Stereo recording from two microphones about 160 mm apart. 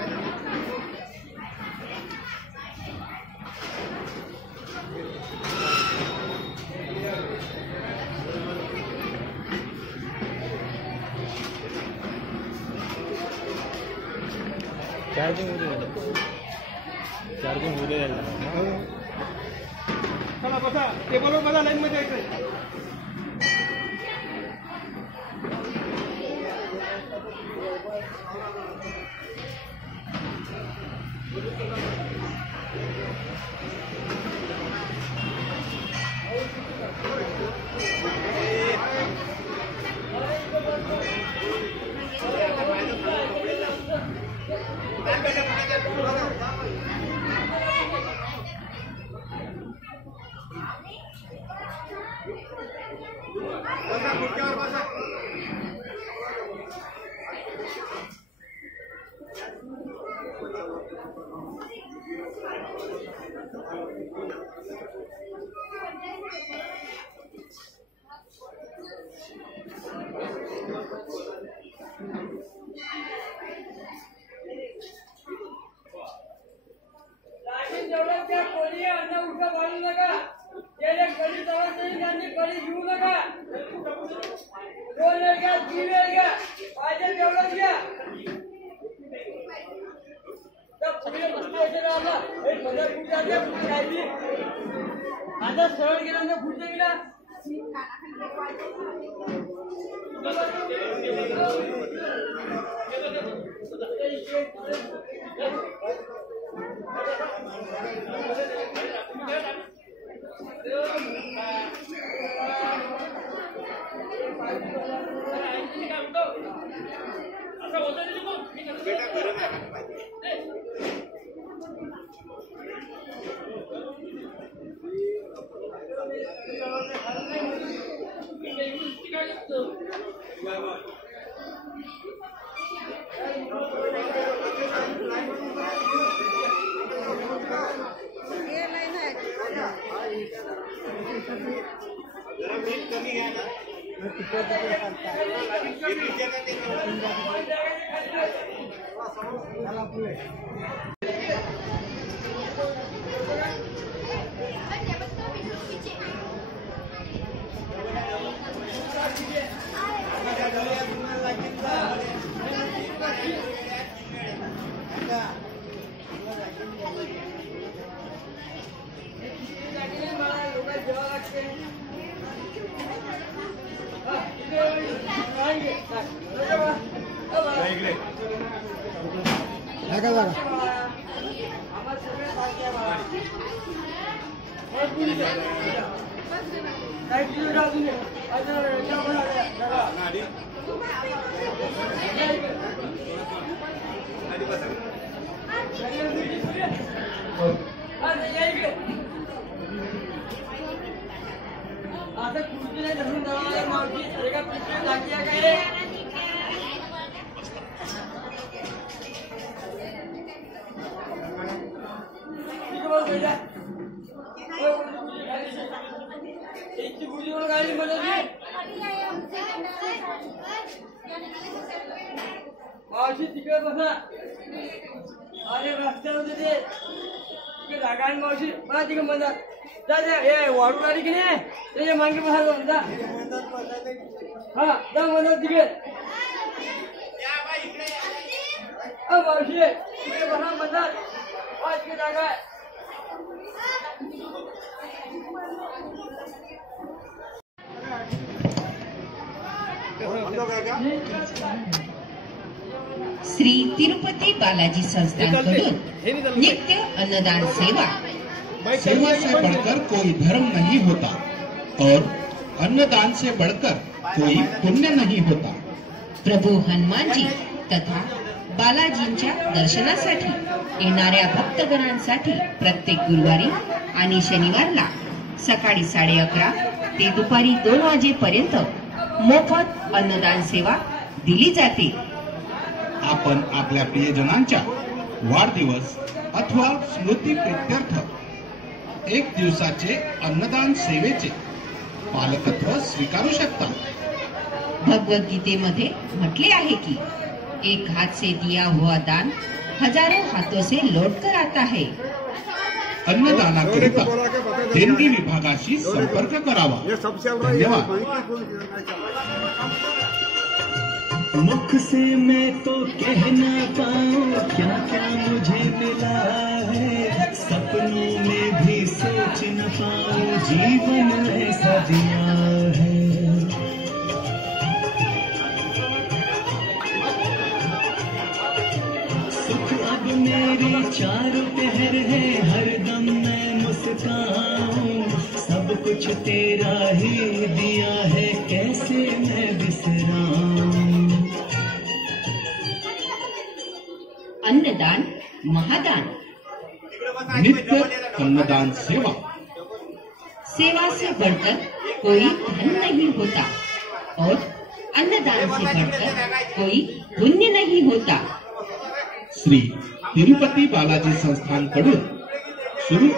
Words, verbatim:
Charging हो रही है, चार्जिंग हो रही है। चला बसा टेबलवर बसा, लाईन मध्ये यायचं। आता सरळ गेला पुढे गेला आता कुठले धरून जाणार मावशी एका पिशवीत टाकी आहे काय रे ठीक बोल बेटा एक की बुढ़ी और गाड़ी बदल दी मावशी तिकडे बसा अरे रस्त्यावर ते तिकडे जागा आहे मावशी बघा तिकडे बसा जा जा ए वाळू गाडी की नाही त्याच्या मागे बसा जा हा जा मदत तिकडे या बाई इकडे अ मावशी तिकडे बसा मदत आज की जागा आहे श्री तिरुपती बालाजी संस्थानकडून नित्य अन्नदान सेवा। सेवा से बढ़कर कोई धर्म नहीं होता और अन्नदान से बढ़कर कोई पुण्य नहीं होता। प्रभू हनुमान जी तथा बालाजींच्या दर्शनासाठी येणाऱ्या भक्तगणांसाठी प्रत्येक गुरुवारी आणि शनिवारला सकाळी साडे अकरा ते दुपारी दोन वाजेपर्यंत मोफत अन्नदान सेवा दिली जाते। आपण आपल्या प्रियजनांच्या वाढदिवस अथवा स्मृती प्रीत्यर्थ एक दिवसाचे अन्नदान सेवेचे पालकत्व स्वीकारू शकता। भगवद्गीतेमध्ये म्हटले आहे की एक हाथ से दिया हुआ दान हजारों हाथों से लौट कर आता है। अन्नदानाकरिता देणगी विभागाशी संपर्क करावा। धन्यवाद। मुख से मैं तो कह ना पाऊं क्या क्या मुझे मिला है, सपनों में भी सोच न पाऊं जीवन ऐसा दिया है। सुख अब मेरे चारों पहर है, हरदम मैं मुस्काऊं, सब कुछ तेरा ही दिया है कैसे मैं बिसराऊं। अन्नदान महादान। नित्य अन्नदान सेवा। सेवा से बढ़कर कोई धन नहीं होता और अन्नदान से बढ़कर कोई पुण्य नहीं होता। श्री तिरुपती बालाजी संस्थान कडून सुरू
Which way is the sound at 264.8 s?
60° right (ahead or behind).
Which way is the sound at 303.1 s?
60° right (ahead or behind).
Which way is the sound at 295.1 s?
60° right (ahead or behind).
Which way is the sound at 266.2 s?
60° right (ahead or behind).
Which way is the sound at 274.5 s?
50° right (ahead or behind).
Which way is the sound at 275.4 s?
40° right (ahead or behind).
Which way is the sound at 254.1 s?
60° right (ahead or behind).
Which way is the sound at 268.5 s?
55° right (ahead or behind).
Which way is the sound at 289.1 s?
60° right (ahead or behind).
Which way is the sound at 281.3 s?
45° right (ahead or behind).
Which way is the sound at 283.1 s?
50° right (ahead or behind).